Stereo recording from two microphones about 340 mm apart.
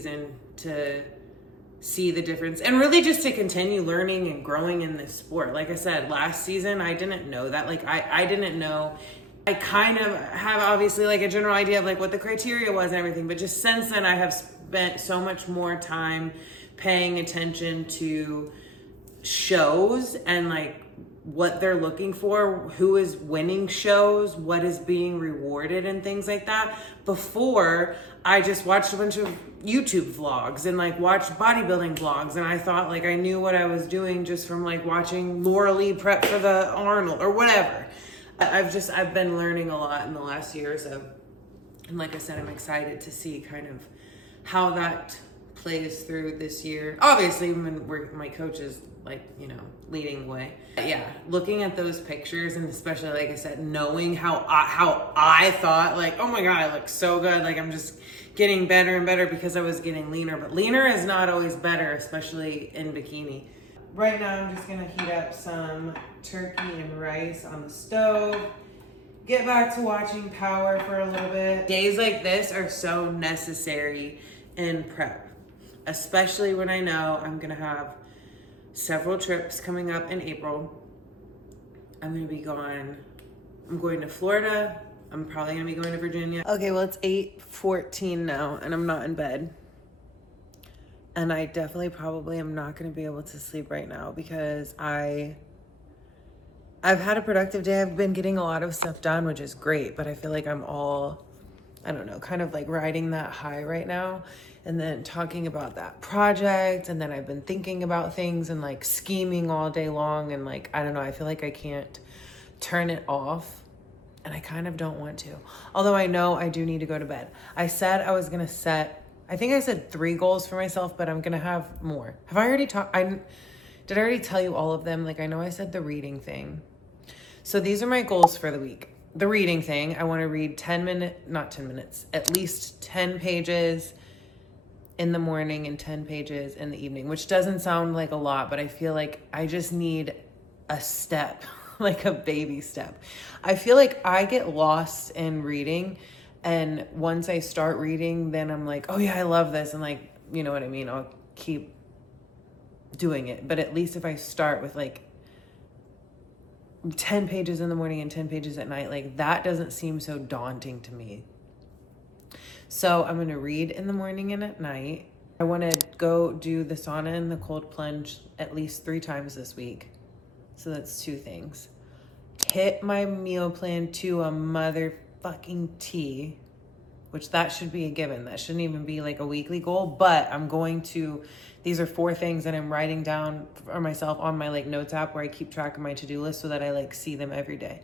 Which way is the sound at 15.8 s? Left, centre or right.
Right.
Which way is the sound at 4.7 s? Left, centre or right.
Centre.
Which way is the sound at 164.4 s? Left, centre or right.
Centre.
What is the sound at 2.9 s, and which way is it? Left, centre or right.
A man's voice, right.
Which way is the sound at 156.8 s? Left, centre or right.
Centre.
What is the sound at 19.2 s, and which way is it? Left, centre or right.
A man's voice, right.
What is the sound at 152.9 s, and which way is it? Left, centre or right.
A woman's voice, centre.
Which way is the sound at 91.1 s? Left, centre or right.
Centre.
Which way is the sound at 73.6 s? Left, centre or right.
Right.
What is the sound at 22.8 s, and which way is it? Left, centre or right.
Speech, centre.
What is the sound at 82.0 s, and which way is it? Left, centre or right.
Speech, right.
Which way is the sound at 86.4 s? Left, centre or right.
Centre.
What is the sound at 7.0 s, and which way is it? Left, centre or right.
A man's voice, right.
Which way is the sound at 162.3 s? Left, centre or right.
Centre.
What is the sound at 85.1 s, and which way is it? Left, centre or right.
A woman's voice, centre.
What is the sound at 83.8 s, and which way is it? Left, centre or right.
Speech, right.